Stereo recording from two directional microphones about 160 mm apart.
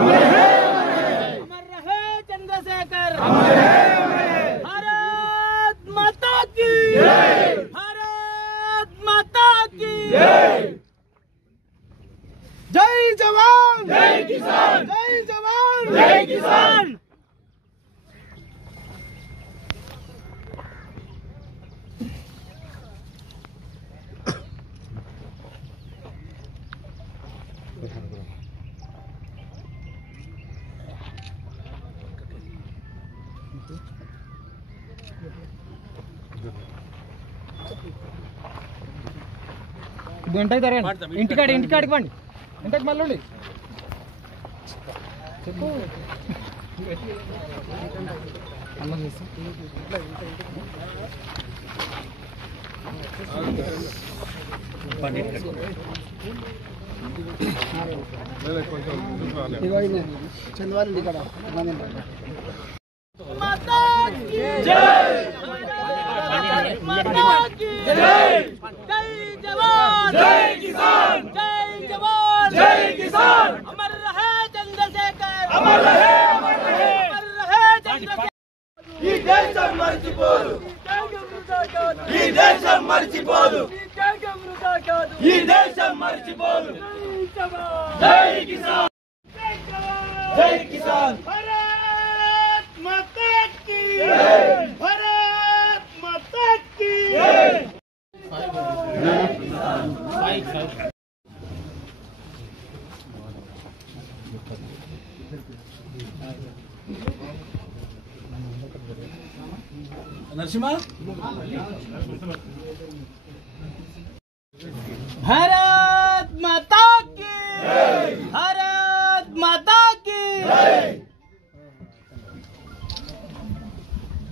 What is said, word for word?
अमर रहे चंद्रशेखर, भारत माता की, भारत माता की जय जवान जय किसान, जय जवान जय किसान। గంట అవుతారు ఇంటికాడ ఇంటికాడికి పండి ఇంతకు మళ్ళీ చెప్పు అలా చేసి చంద్రబాబు ఇక్కడ जय किसान, जय जवान जय किसान। अमर रहे चंद्रशेखर, अमर रहे अमर रहे अमर रहे चंद्रशेखर। ఈ దేశం మర్చిపోదు, ఈ దేశం మర్చిపోదు, ఈ దేశం మర్చిపోదు। జై కిసాన్, జై కిసాన్। భారత్ మాతా కీ జై, భారత్ మాతా కీ జై। नरसिम्हा भारत माता की, भारत माता की।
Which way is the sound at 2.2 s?
15° right (ahead or behind).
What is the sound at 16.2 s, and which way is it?
Battle cry, 50° right (ahead or behind).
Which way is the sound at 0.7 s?
25° right (ahead or behind).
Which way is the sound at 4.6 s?
10° right (ahead or behind).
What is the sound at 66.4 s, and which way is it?
Chatter, 5° right (ahead or behind).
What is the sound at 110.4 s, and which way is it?
Speech, 5° right (ahead or behind).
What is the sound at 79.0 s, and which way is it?
Battle cry, 5° right (ahead or behind).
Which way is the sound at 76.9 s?
10° right (ahead or behind).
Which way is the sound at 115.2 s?
25° right (ahead or behind).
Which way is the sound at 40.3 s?
45° right (ahead or behind).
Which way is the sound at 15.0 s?
55° right (ahead or behind).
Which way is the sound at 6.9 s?
60° right (ahead or behind).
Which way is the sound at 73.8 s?
10° right (ahead or behind).